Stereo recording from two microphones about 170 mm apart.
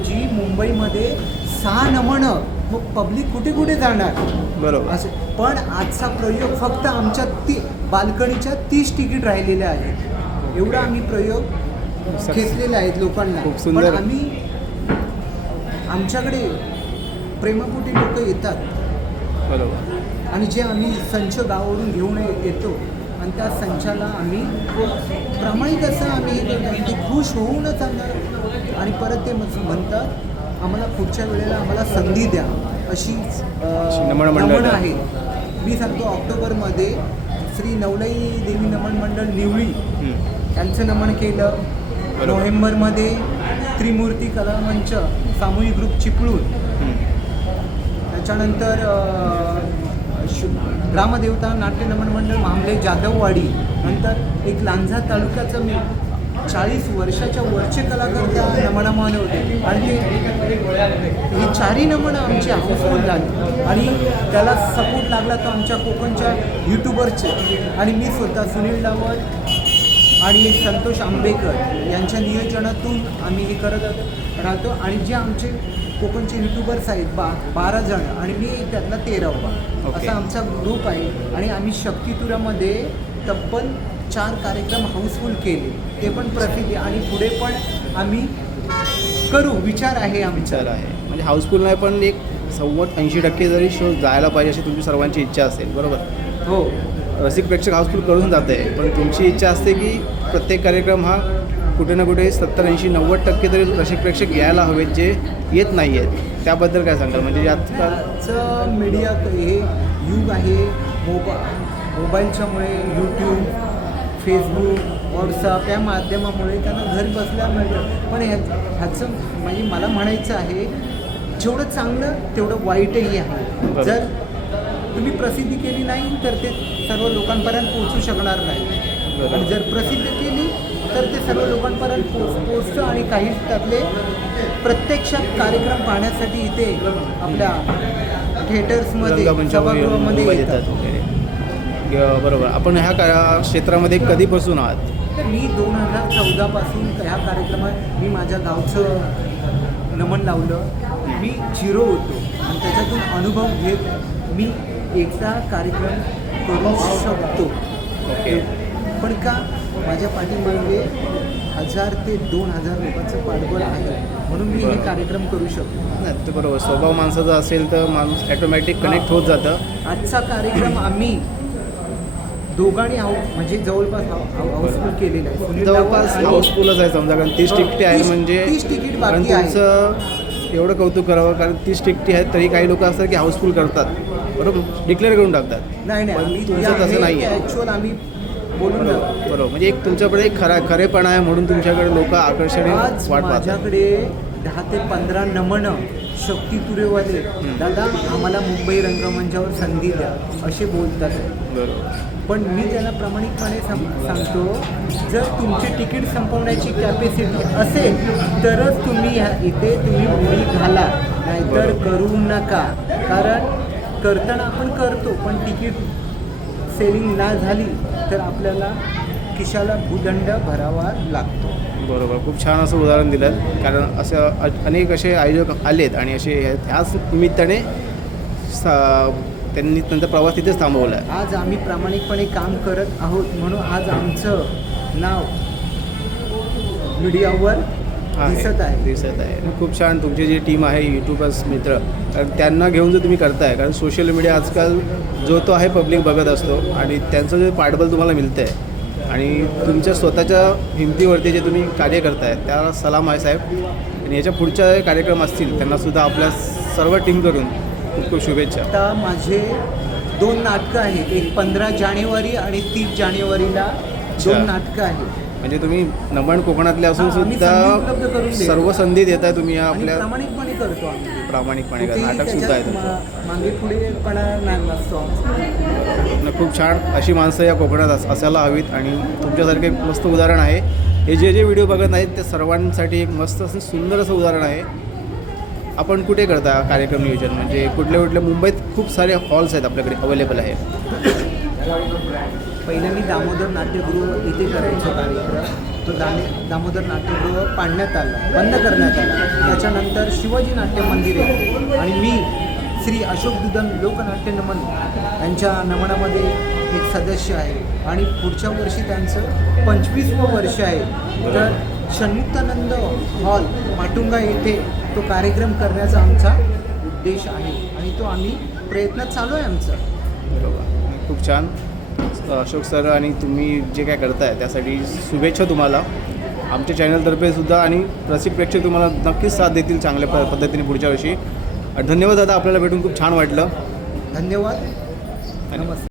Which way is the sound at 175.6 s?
50° right (ahead or behind).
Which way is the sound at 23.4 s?
10° right (ahead or behind).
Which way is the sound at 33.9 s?
50° right (ahead or behind).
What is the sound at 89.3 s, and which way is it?
A woman's voice, 10° right (ahead or behind).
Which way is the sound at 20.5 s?
20° right (ahead or behind).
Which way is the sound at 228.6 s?
50° right (ahead or behind).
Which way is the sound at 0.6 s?
15° right (ahead or behind).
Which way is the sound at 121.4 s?
10° right (ahead or behind).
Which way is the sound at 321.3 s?
45° right (ahead or behind).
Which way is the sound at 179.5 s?
50° right (ahead or behind).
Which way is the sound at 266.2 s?
50° right (ahead or behind).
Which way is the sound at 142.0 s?
55° right (ahead or behind).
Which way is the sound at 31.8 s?
20° right (ahead or behind).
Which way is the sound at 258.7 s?
15° right (ahead or behind).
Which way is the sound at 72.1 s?
15° right (ahead or behind).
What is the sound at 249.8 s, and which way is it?
Speech, 50° right (ahead or behind).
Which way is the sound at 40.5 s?
10° right (ahead or behind).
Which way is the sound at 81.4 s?
10° right (ahead or behind).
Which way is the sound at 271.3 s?
55° right (ahead or behind).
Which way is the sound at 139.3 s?
45° right (ahead or behind).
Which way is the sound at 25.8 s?
20° right (ahead or behind).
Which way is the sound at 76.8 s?
10° right (ahead or behind).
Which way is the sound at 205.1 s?
10° right (ahead or behind).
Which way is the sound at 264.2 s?
50° right (ahead or behind).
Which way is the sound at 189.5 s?
55° right (ahead or behind).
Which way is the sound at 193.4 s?
15° right (ahead or behind).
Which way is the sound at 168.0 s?
55° right (ahead or behind).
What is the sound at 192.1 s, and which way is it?
Speech, 55° right (ahead or behind).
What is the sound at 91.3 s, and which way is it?
Speech, 50° right (ahead or behind).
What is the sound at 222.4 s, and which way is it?
A man's voice, 55° right (ahead or behind).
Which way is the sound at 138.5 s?
5° right (ahead or behind).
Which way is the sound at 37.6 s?
20° right (ahead or behind).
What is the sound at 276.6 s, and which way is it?
Speech, 55° right (ahead or behind).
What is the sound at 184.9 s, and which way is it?
Speech, 50° right (ahead or behind).